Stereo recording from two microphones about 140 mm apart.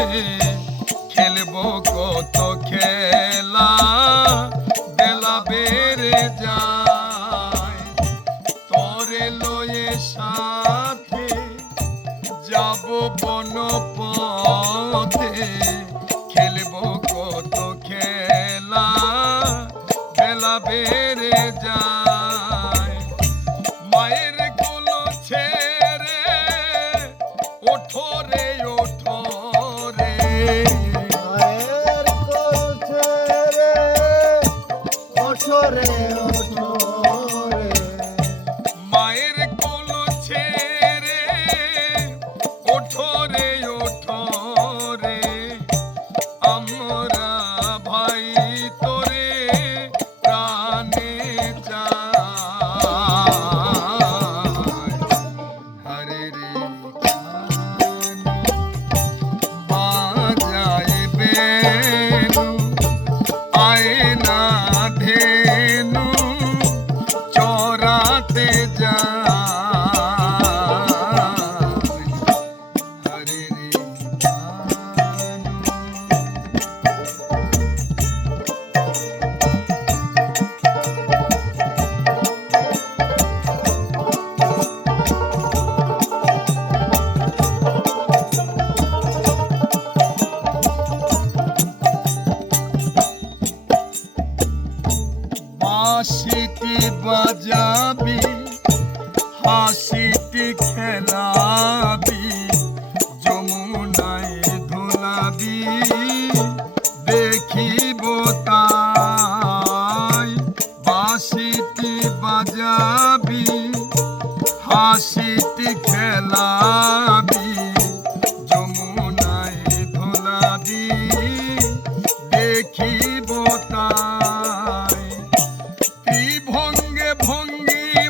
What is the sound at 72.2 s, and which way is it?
Music, 30° left (ahead or behind).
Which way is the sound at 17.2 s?
5° right (ahead or behind).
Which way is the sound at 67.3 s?
15° right (ahead or behind).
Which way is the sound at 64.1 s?
10° right (ahead or behind).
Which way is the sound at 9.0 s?
10° right (ahead or behind).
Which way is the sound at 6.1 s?
10° right (ahead or behind).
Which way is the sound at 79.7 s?
10° right (ahead or behind).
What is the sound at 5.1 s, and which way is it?
Music, 30° left (ahead or behind).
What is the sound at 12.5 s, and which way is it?
Music, 5° right (ahead or behind).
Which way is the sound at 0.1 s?
5° right (ahead or behind).